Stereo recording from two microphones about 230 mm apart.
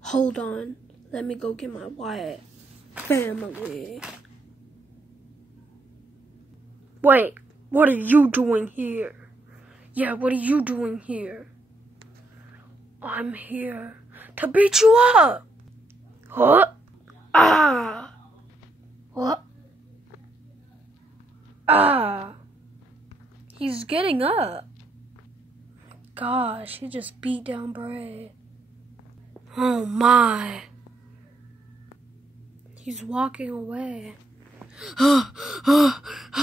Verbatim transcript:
Hold on. Let me go get my Wyatt family. Wait, what are you doing here? Yeah, what are you doing here? I'm here to beat you up. What? Ah. What? Ah. He's getting up. Gosh, he just beat down Bray. Oh my. He's walking away.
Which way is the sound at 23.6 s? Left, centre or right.
Right.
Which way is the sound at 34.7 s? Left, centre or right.
Centre.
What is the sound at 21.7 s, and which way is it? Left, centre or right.
Wail, right.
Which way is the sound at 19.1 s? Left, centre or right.
Centre.